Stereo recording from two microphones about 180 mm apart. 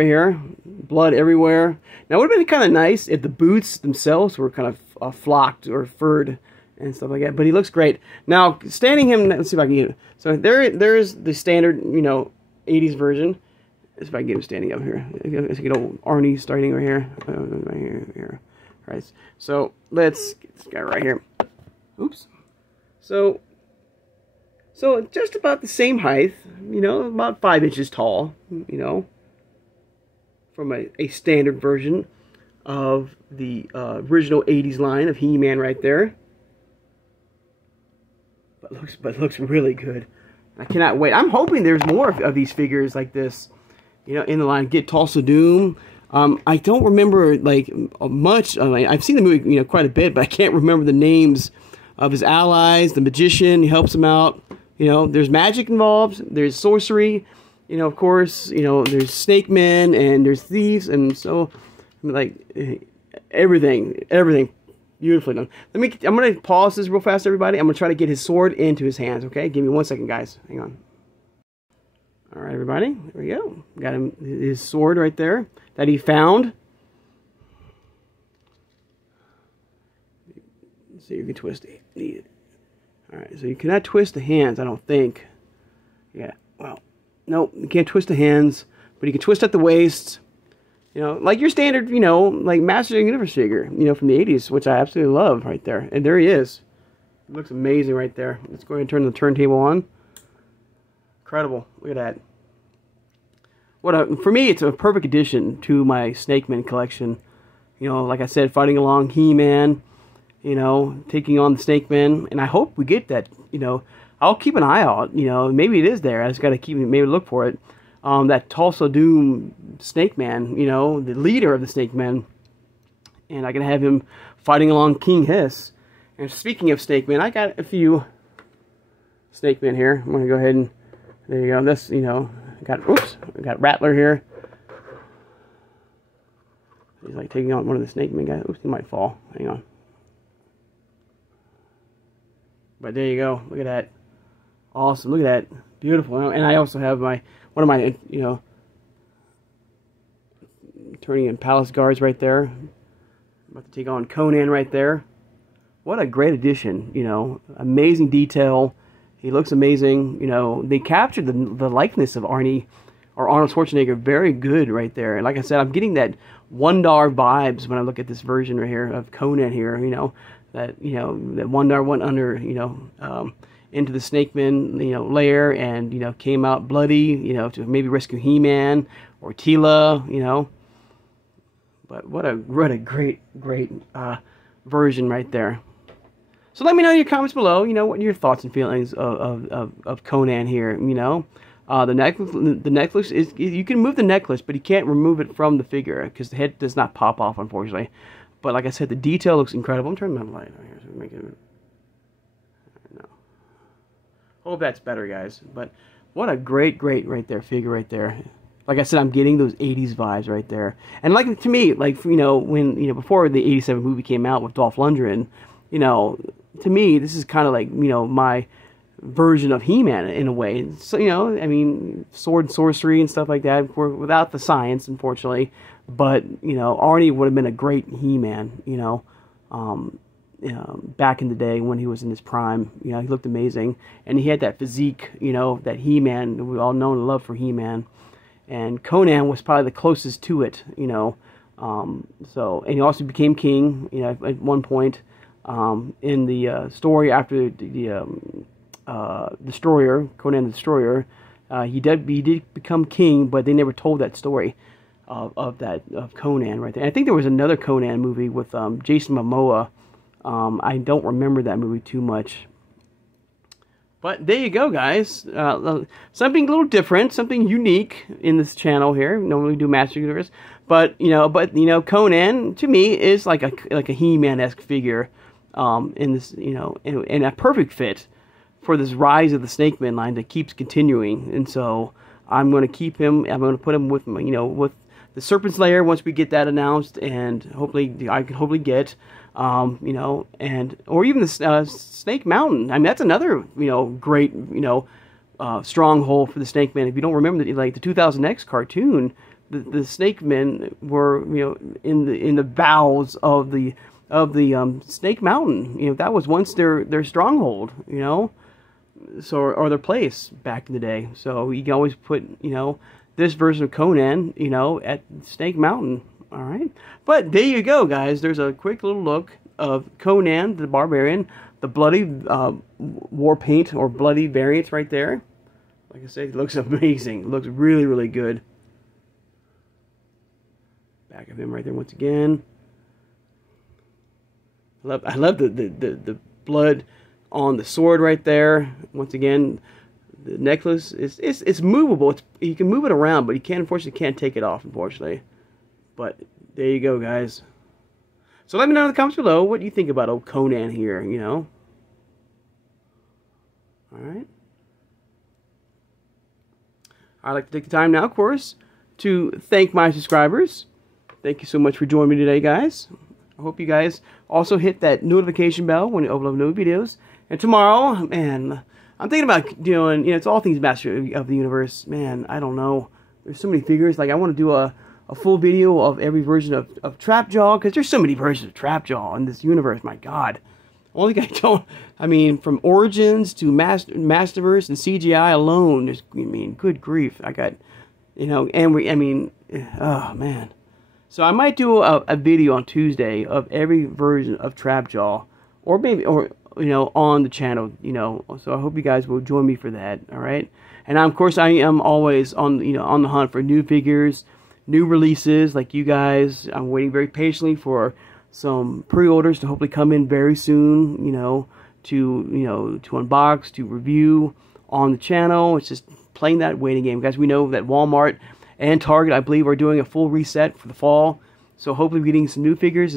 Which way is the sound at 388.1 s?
25° left (ahead or behind).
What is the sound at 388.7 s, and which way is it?
Speech, centre (ahead or behind).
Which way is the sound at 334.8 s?
Centre (ahead or behind).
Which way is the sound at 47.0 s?
45° left (ahead or behind).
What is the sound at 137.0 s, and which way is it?
Speech, 10° left (ahead or behind).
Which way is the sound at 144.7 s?
25° right (ahead or behind).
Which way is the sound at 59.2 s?
35° left (ahead or behind).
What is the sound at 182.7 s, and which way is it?
Speech, 25° right (ahead or behind).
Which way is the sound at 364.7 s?
15° left (ahead or behind).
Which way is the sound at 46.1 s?
25° left (ahead or behind).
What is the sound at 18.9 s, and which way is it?
Speech, centre (ahead or behind).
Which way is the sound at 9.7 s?
30° left (ahead or behind).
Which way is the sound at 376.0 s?
20° right (ahead or behind).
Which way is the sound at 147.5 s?
15° left (ahead or behind).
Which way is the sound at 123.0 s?
5° right (ahead or behind).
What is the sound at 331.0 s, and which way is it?
Speech, 5° left (ahead or behind).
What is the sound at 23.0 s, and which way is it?
Speech, centre (ahead or behind).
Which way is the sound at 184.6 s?
Centre (ahead or behind).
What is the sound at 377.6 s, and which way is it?
Speech, centre (ahead or behind).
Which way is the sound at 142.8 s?
5° left (ahead or behind).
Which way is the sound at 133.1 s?
5° left (ahead or behind).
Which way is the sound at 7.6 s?
Centre (ahead or behind).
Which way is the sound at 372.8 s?
15° right (ahead or behind).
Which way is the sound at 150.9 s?
30° left (ahead or behind).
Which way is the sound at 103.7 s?
10° left (ahead or behind).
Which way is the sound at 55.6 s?
10° left (ahead or behind).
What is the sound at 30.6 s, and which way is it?
Speech, 5° right (ahead or behind).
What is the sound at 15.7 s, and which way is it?
Speech, 10° left (ahead or behind).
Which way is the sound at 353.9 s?
Centre (ahead or behind).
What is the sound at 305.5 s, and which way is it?
Speech, 15° left (ahead or behind).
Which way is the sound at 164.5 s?
Centre (ahead or behind).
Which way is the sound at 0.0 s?
10° left (ahead or behind).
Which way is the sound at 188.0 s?
5° left (ahead or behind).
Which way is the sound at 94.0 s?
5° left (ahead or behind).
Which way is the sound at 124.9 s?
15° right (ahead or behind).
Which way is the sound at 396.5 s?
Centre (ahead or behind).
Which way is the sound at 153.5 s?
5° right (ahead or behind).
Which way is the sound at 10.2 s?
10° left (ahead or behind).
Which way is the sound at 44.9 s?
40° left (ahead or behind).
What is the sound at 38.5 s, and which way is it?
Speech, 10° right (ahead or behind).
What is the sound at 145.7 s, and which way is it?
Speech, 35° right (ahead or behind).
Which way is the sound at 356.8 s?
Centre (ahead or behind).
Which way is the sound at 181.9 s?
Centre (ahead or behind).